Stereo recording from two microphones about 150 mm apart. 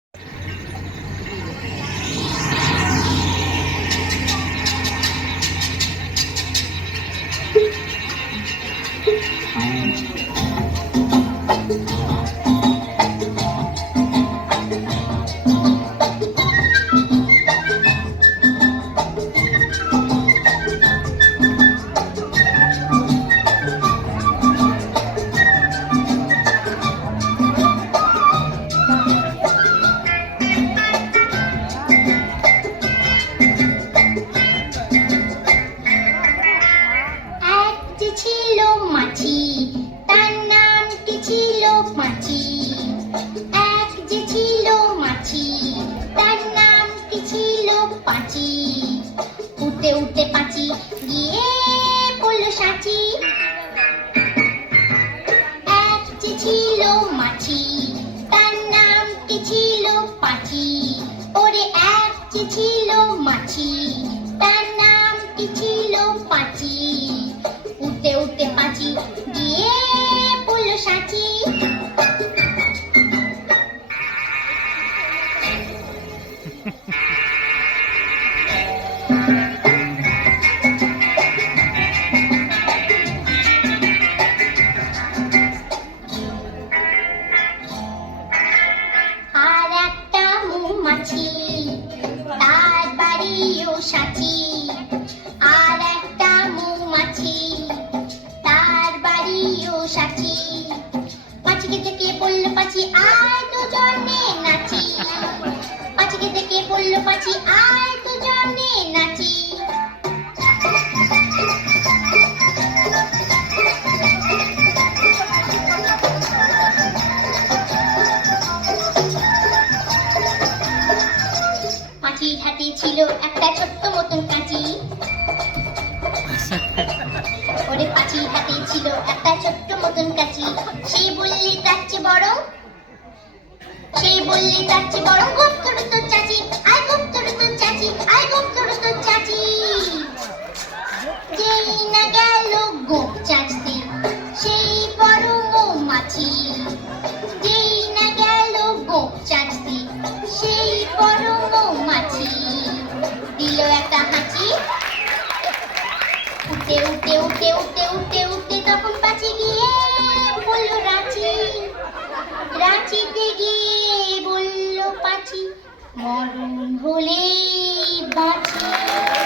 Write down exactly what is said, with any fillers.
মরণ হলে বাঁচি।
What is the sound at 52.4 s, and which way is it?
Child singing, 30° right (ahead or behind).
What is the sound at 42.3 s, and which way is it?
Music, 25° right (ahead or behind).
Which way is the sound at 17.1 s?
25° right (ahead or behind).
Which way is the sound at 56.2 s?
30° right (ahead or behind).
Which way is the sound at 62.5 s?
40° left (ahead or behind).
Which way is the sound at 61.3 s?
30° right (ahead or behind).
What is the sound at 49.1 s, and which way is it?
Music, 30° right (ahead or behind).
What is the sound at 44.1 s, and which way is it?
Child singing, 30° right (ahead or behind).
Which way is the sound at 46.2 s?
30° right (ahead or behind).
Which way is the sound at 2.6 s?
35° left (ahead or behind).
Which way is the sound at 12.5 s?
35° left (ahead or behind).